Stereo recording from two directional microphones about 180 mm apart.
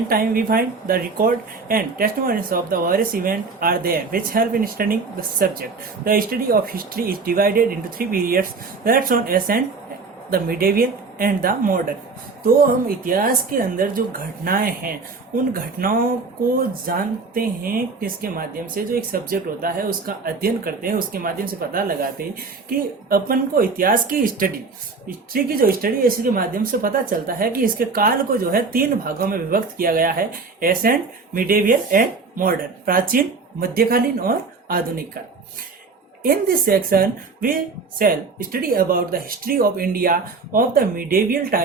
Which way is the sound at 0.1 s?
55° right (ahead or behind).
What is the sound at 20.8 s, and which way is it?
Speech, 55° right (ahead or behind).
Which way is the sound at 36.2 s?
55° right (ahead or behind).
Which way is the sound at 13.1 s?
55° right (ahead or behind).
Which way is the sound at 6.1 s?
55° right (ahead or behind).